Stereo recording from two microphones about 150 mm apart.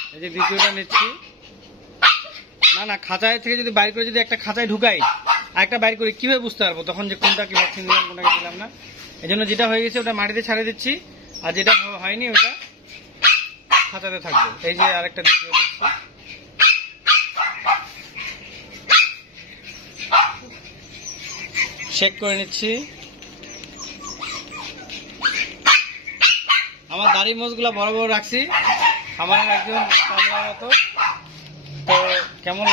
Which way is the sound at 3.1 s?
15° right (ahead or behind).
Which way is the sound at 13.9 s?
20° right (ahead or behind).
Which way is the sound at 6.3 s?
30° right (ahead or behind).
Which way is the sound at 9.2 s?
15° right (ahead or behind).